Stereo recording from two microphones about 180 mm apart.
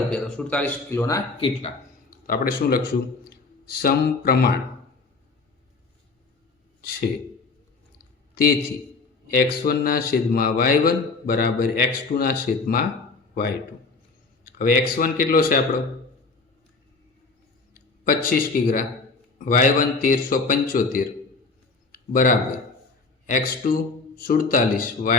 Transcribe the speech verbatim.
રૂપિયા, તો સુડતાલીસ કિલોના કેટલા? તો આપણે શું લખશું? સમપ્રમાણ છે, તેથી એક્સ વનના છેદમાં વાય વન બરાબર એક્સ ટુના છેદમાં વાય ટુ. હવે એક્સ વન કેટલો છે આપણો? પચીસ કિગ્રા, વાય વન તેરસો પંચોતેર બરાબર એક્સ ટુ સુડતાલીસ, વાય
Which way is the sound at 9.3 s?
60° left (ahead or behind).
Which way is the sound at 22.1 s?
50° left (ahead or behind).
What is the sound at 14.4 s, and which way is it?
A man's voice, 50° left (ahead or behind).